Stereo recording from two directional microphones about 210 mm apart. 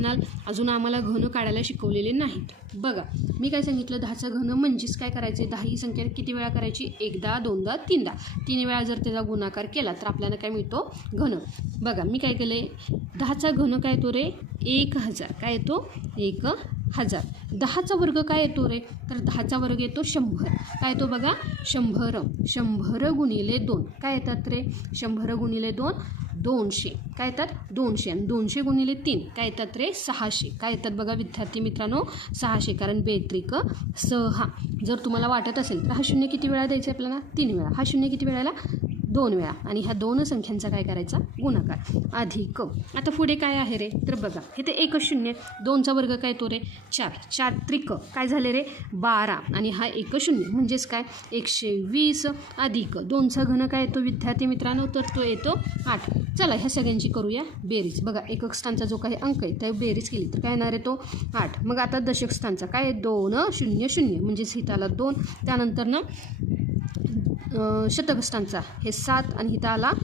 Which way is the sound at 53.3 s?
15° right (ahead or behind).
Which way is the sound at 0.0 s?
30° right (ahead or behind).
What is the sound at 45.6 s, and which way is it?
A woman's voice, 20° right (ahead or behind).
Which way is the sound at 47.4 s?
15° right (ahead or behind).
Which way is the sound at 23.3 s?
20° right (ahead or behind).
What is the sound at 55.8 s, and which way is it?
A woman's voice, 20° right (ahead or behind).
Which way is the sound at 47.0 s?
25° right (ahead or behind).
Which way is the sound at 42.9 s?
35° right (ahead or behind).